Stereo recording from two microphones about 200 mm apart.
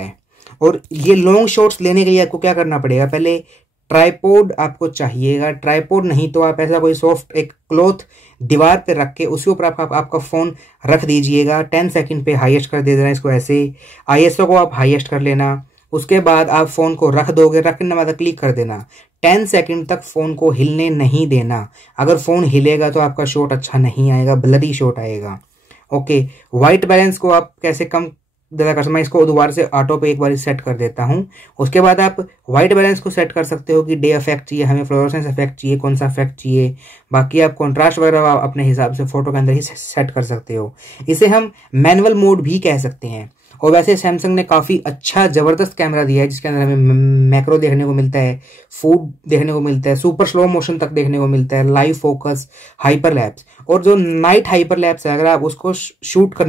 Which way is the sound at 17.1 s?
40° left (ahead or behind).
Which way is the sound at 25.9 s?
10° left (ahead or behind).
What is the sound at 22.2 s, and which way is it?
Speech, 40° left (ahead or behind).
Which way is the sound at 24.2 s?
40° left (ahead or behind).